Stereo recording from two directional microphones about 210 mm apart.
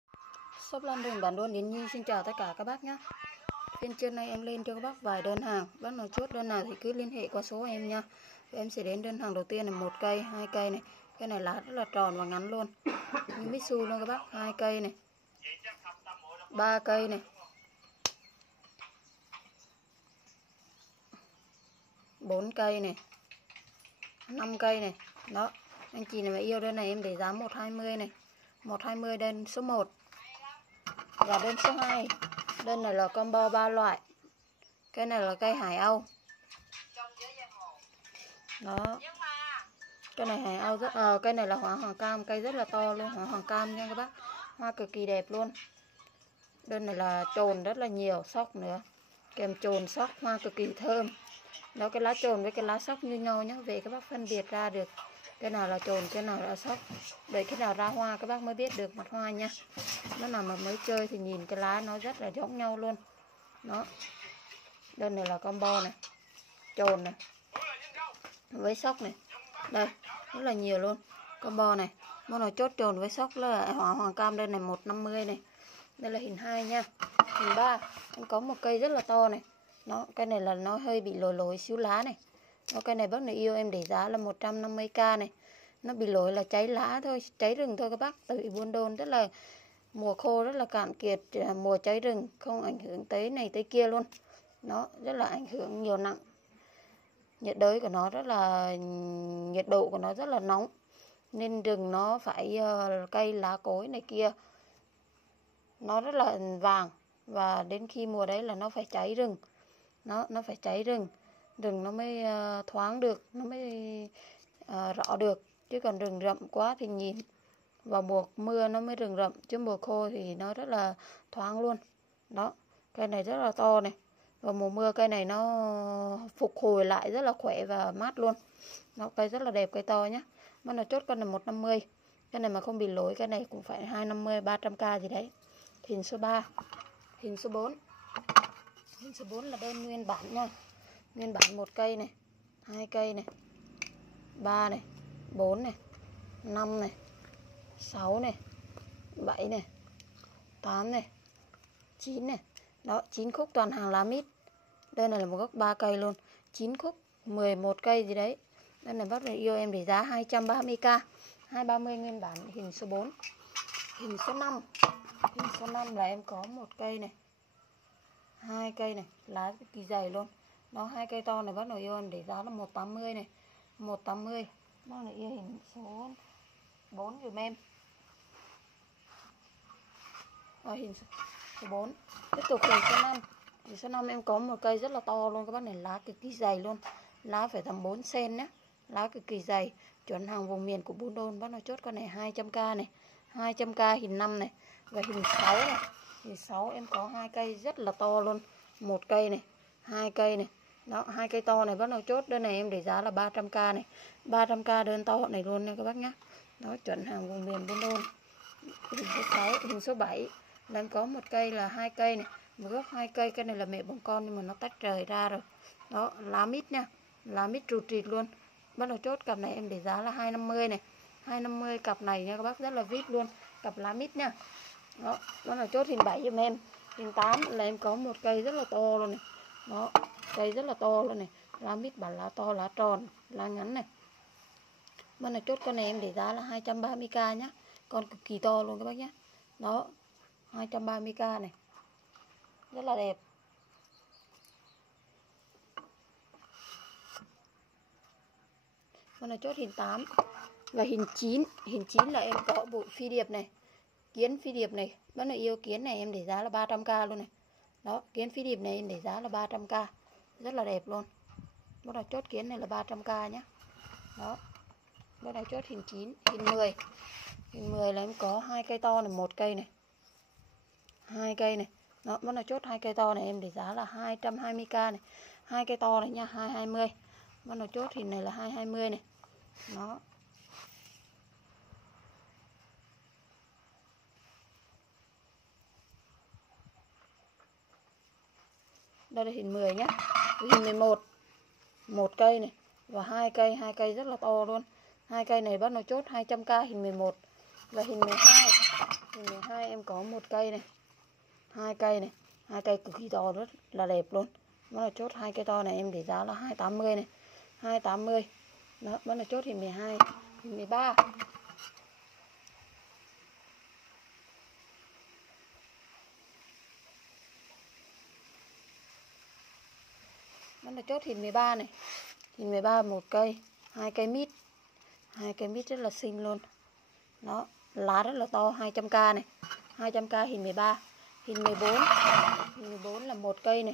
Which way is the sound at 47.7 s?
50° left (ahead or behind).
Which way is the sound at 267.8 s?
25° left (ahead or behind).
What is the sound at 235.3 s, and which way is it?
Speech, 20° left (ahead or behind).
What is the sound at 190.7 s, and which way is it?
A woman's voice, 15° left (ahead or behind).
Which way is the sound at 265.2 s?
5° left (ahead or behind).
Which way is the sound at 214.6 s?
35° left (ahead or behind).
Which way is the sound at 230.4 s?
25° left (ahead or behind).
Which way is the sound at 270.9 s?
35° left (ahead or behind).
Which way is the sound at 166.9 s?
10° left (ahead or behind).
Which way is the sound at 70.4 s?
50° left (ahead or behind).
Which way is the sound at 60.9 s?
50° left (ahead or behind).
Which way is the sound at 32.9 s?
45° left (ahead or behind).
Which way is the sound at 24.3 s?
45° left (ahead or behind).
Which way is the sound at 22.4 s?
40° left (ahead or behind).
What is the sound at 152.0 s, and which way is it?
Speech, 50° left (ahead or behind).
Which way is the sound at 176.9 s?
Centre (ahead or behind).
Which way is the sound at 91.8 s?
45° left (ahead or behind).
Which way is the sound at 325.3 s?
35° left (ahead or behind).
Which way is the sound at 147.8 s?
90° left.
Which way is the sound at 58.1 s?
55° left (ahead or behind).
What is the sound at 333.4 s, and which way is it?
Speech, 30° left (ahead or behind).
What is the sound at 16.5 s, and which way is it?
Speech, 40° left (ahead or behind).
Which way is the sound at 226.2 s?
30° left (ahead or behind).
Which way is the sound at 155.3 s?
45° left (ahead or behind).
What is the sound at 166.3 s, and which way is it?
Speech, 10° left (ahead or behind).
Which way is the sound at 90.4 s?
90° left.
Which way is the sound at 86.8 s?
80° left.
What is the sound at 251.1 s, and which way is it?
A woman's voice, 25° left (ahead or behind).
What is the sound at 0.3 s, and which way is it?
Music, 25° left (ahead or behind).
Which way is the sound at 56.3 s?
50° left (ahead or behind).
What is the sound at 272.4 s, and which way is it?
Speech, 30° left (ahead or behind).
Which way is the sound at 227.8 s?
35° left (ahead or behind).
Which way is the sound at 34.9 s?
40° left (ahead or behind).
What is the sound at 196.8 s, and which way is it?
Speech, 10° left (ahead or behind).